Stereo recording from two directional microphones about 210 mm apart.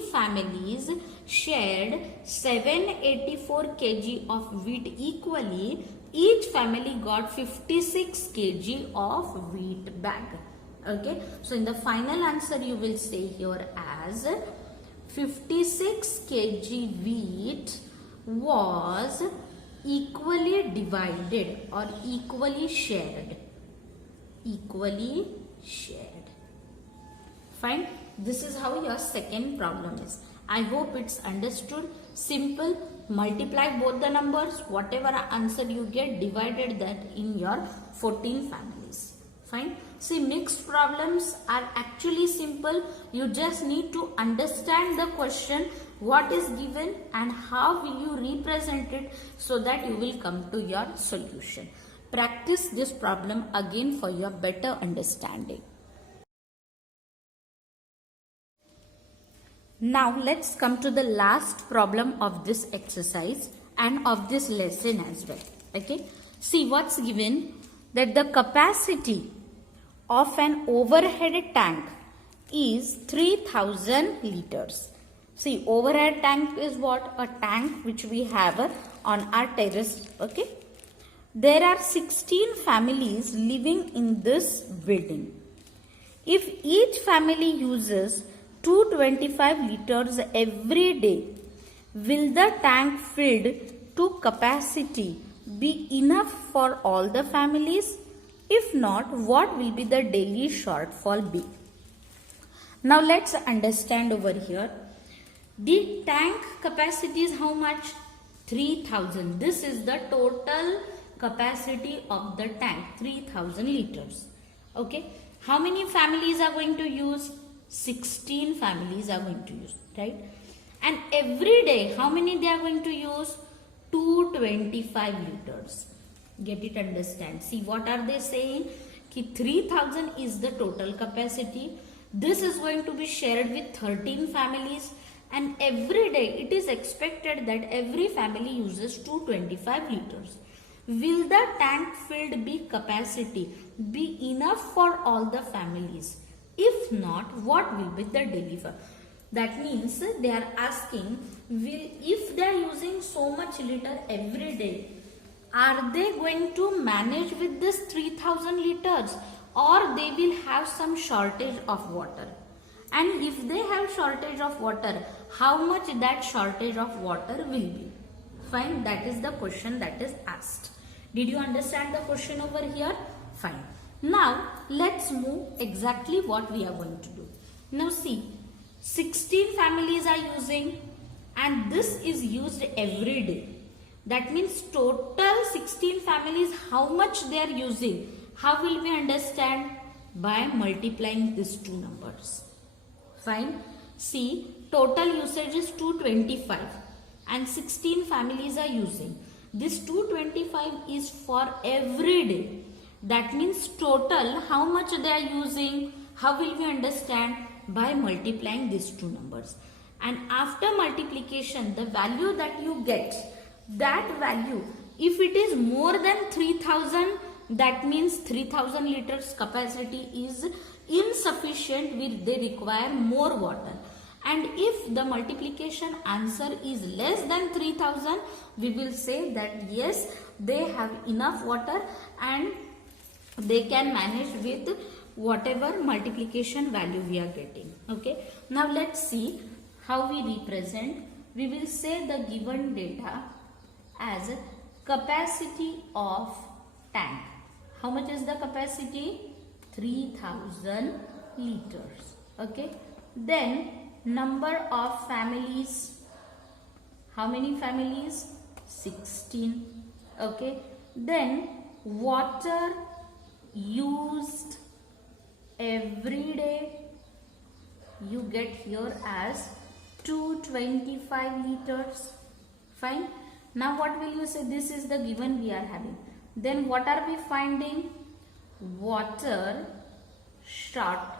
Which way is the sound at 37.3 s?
15° left (ahead or behind).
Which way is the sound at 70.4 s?
5° left (ahead or behind).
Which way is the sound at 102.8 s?
10° left (ahead or behind).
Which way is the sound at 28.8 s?
20° left (ahead or behind).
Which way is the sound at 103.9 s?
30° left (ahead or behind).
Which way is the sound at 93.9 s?
5° left (ahead or behind).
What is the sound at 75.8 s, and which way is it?
A woman's voice, 5° left (ahead or behind).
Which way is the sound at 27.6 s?
15° left (ahead or behind).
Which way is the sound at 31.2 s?
25° left (ahead or behind).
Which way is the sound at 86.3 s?
5° left (ahead or behind).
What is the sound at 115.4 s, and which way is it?
A woman's voice, 30° left (ahead or behind).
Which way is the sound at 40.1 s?
20° left (ahead or behind).